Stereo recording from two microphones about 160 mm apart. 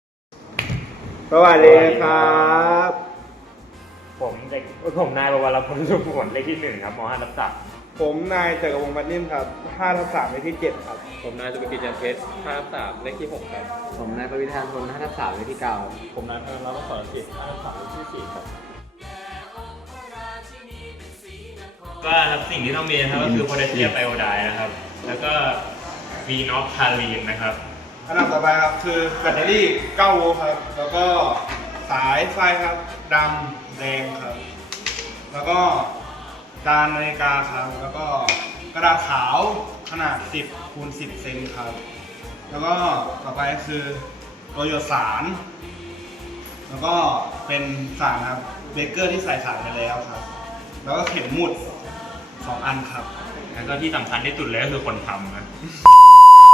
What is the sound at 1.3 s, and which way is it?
Mantra, 10° left (ahead or behind).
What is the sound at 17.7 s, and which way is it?
Speech, centre (ahead or behind).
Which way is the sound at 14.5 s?
Centre (ahead or behind).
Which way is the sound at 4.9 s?
25° left (ahead or behind).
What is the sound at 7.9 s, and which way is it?
Speech, centre (ahead or behind).